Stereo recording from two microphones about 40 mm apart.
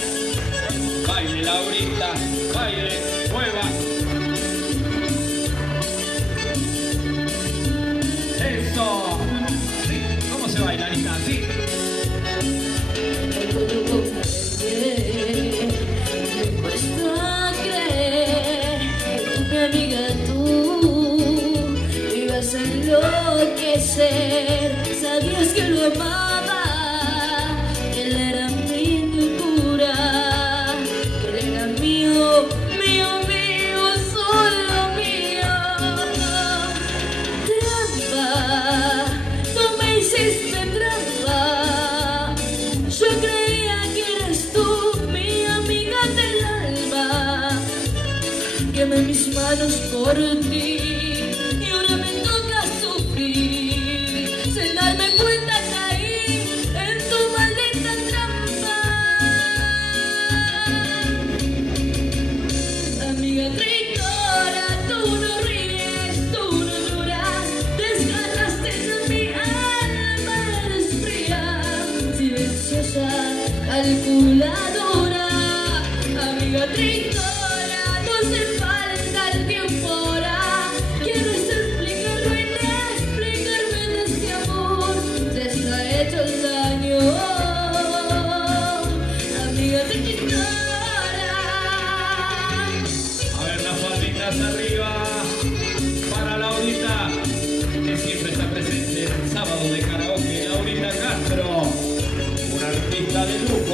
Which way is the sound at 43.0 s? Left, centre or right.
Centre.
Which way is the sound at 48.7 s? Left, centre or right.
Centre.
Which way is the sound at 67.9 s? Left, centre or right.
Centre.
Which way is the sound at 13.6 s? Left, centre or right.
Centre.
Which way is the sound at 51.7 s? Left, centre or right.
Centre.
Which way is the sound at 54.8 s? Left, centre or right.
Centre.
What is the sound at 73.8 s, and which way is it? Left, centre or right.
Music, centre.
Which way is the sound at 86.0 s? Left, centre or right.
Centre.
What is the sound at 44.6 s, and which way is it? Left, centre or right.
Music, centre.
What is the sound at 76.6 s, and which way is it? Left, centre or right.
Music, centre.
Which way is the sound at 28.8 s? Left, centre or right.
Centre.